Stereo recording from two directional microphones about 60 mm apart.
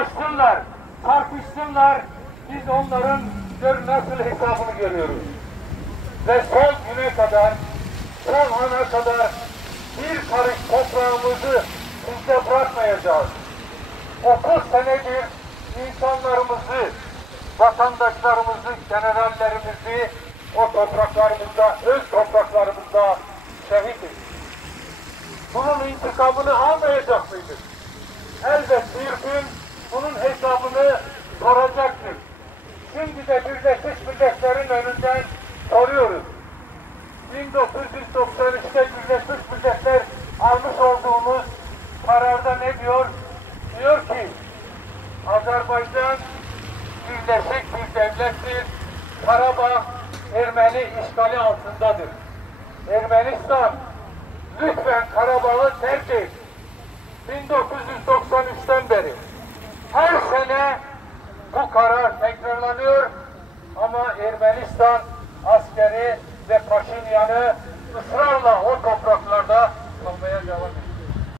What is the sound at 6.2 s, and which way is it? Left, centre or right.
Speech, centre.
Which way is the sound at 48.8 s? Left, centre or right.
Right.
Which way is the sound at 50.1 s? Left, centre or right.
Centre.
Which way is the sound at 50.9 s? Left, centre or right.
Centre.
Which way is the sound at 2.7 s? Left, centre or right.
Left.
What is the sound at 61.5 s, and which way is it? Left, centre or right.
Speech, centre.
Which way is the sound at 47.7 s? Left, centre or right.
Centre.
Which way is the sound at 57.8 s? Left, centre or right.
Left.